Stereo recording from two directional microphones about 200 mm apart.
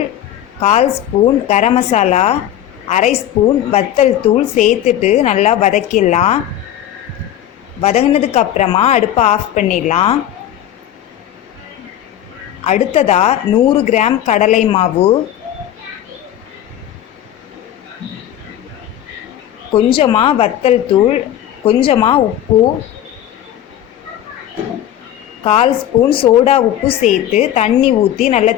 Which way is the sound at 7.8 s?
30° left (ahead or behind).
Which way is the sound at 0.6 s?
35° left (ahead or behind).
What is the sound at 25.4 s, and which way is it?
A woman's voice, 30° left (ahead or behind).